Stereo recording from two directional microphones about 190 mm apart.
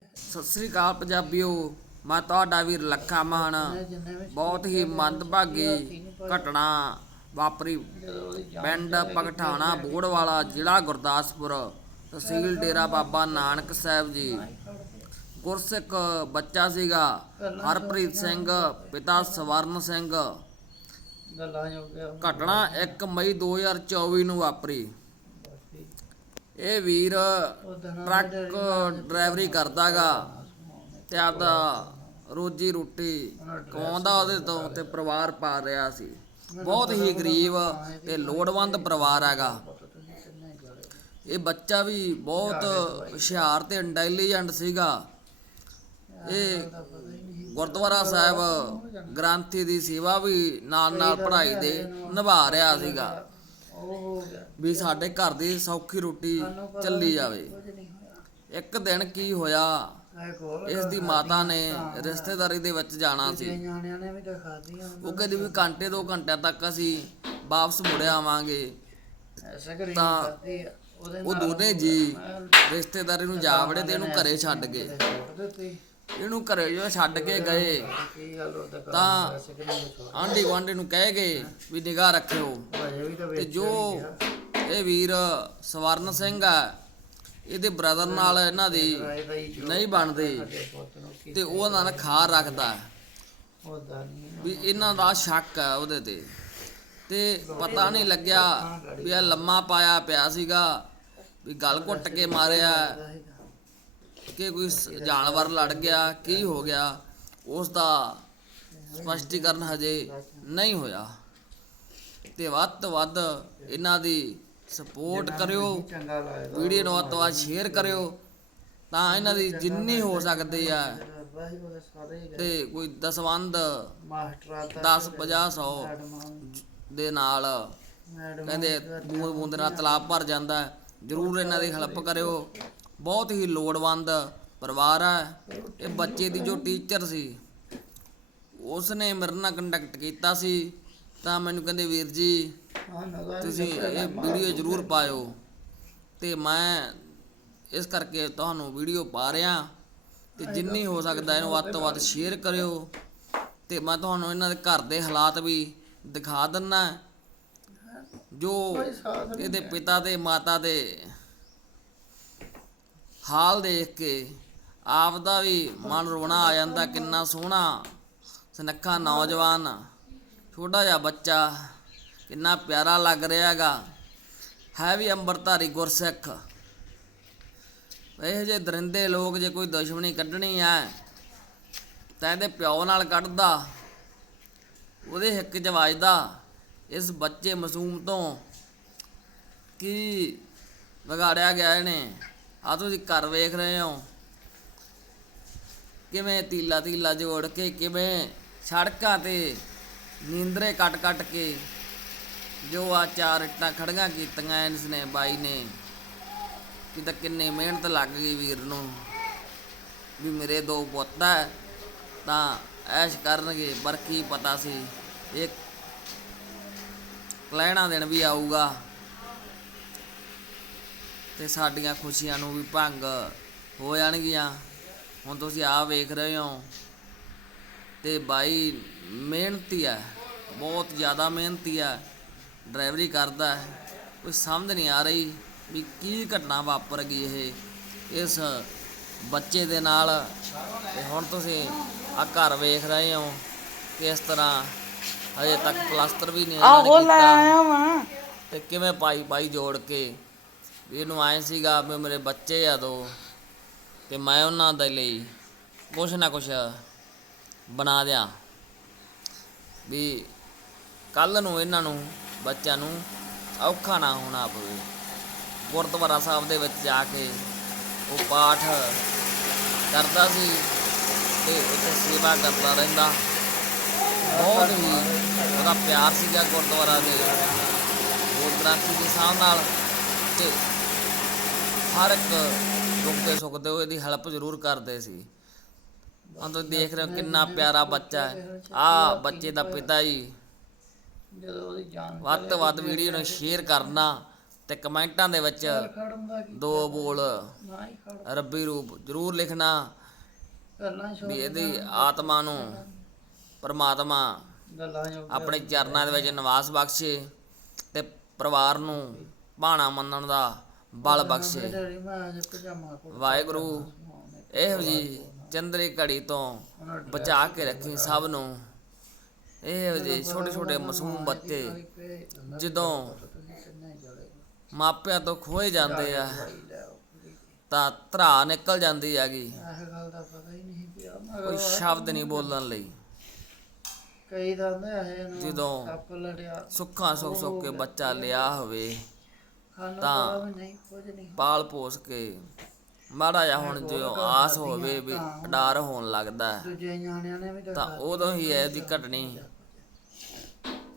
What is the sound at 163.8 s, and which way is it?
Speech, 15° right (ahead or behind).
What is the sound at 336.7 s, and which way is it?
Speech, 15° right (ahead or behind).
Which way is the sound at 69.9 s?
15° right (ahead or behind).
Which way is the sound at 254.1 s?
30° right (ahead or behind).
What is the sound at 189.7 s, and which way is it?
A man's voice, 15° right (ahead or behind).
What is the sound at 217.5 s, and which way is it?
A man's voice, 15° right (ahead or behind).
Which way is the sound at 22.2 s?
15° right (ahead or behind).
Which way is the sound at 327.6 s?
15° right (ahead or behind).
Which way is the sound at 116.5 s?
20° right (ahead or behind).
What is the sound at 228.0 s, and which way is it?
A man's voice, 10° right (ahead or behind).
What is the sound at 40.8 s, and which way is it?
A man's voice, 15° right (ahead or behind).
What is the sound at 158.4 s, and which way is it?
A man's voice, 15° right (ahead or behind).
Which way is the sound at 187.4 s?
10° right (ahead or behind).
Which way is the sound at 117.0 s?
20° right (ahead or behind).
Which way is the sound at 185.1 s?
15° right (ahead or behind).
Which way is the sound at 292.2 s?
15° right (ahead or behind).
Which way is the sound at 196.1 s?
15° right (ahead or behind).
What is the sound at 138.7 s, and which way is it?
A man's voice, 15° right (ahead or behind).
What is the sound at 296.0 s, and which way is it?
Speech, centre (ahead or behind).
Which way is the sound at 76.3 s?
15° right (ahead or behind).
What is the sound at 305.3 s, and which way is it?
A man's voice, 20° right (ahead or behind).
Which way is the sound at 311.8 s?
5° right (ahead or behind).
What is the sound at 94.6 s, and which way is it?
Speech, 20° right (ahead or behind).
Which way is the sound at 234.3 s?
10° right (ahead or behind).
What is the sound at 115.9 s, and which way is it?
Speech, 5° right (ahead or behind).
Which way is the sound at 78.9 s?
15° right (ahead or behind).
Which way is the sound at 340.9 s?
5° right (ahead or behind).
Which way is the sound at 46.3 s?
15° right (ahead or behind).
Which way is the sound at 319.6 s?
15° right (ahead or behind).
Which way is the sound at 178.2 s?
15° right (ahead or behind).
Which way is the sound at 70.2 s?
5° right (ahead or behind).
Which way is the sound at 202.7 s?
10° right (ahead or behind).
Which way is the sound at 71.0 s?
15° right (ahead or behind).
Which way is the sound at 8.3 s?
10° right (ahead or behind).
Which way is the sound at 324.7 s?
15° right (ahead or behind).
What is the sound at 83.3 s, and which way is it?
A man's voice, 15° right (ahead or behind).